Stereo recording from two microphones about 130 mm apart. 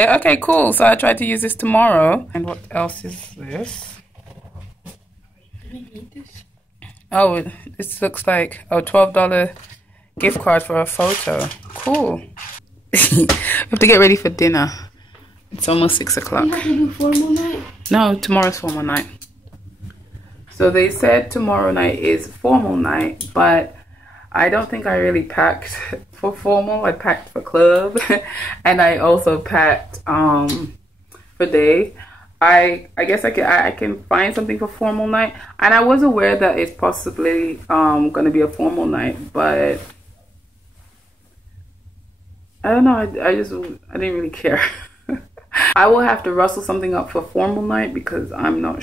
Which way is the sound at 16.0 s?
25° left (ahead or behind).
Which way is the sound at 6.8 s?
10° left (ahead or behind).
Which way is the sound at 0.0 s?
10° left (ahead or behind).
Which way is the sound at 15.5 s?
55° left (ahead or behind).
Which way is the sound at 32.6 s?
15° left (ahead or behind).